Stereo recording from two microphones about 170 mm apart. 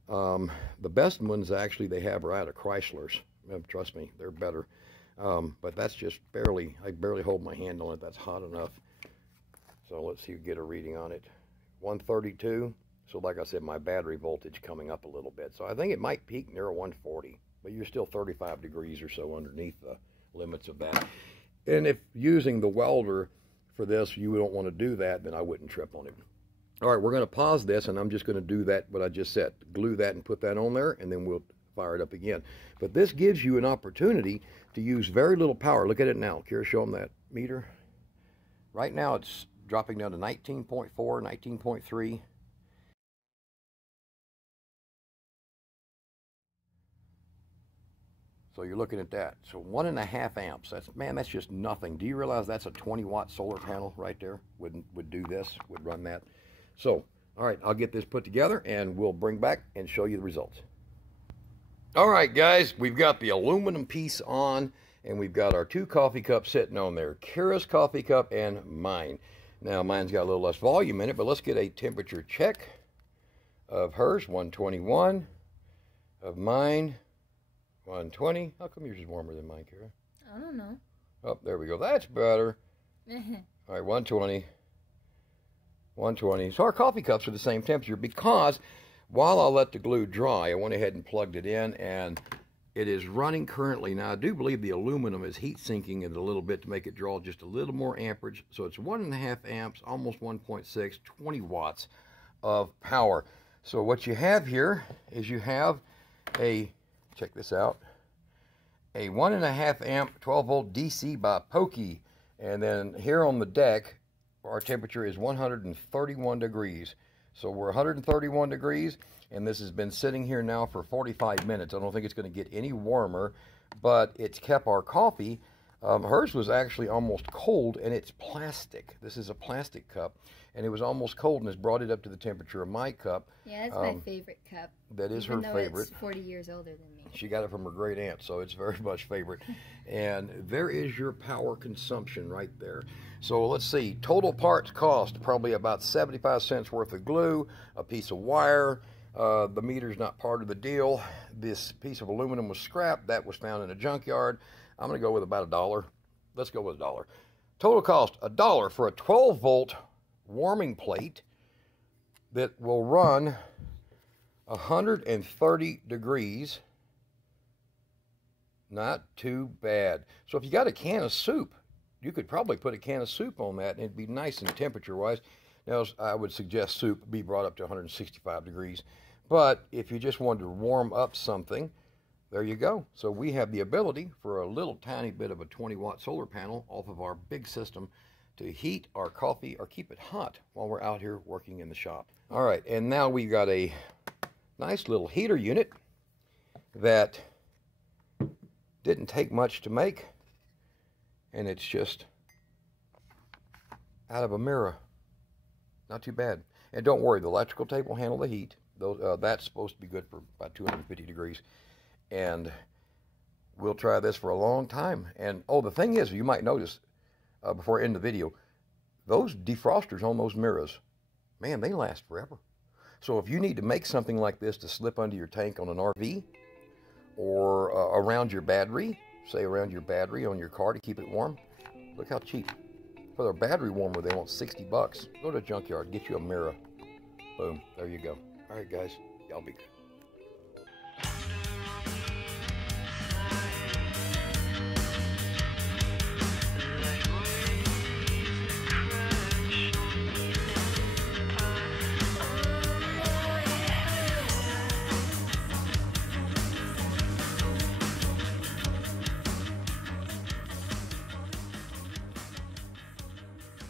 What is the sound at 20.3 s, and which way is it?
Speech, 65° right (ahead or behind).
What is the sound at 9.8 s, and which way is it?
Speech, 10° right (ahead or behind).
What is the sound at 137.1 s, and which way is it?
Speech, centre (ahead or behind).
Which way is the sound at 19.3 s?
45° right (ahead or behind).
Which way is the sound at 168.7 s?
Centre (ahead or behind).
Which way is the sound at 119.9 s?
Centre (ahead or behind).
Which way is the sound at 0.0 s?
25° right (ahead or behind).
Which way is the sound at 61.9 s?
Centre (ahead or behind).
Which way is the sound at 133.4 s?
60° left (ahead or behind).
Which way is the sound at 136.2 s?
65° left (ahead or behind).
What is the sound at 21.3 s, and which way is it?
Speech, 35° right (ahead or behind).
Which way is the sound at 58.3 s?
40° right (ahead or behind).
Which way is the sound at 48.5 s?
Centre (ahead or behind).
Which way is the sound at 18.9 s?
30° right (ahead or behind).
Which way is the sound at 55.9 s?
25° right (ahead or behind).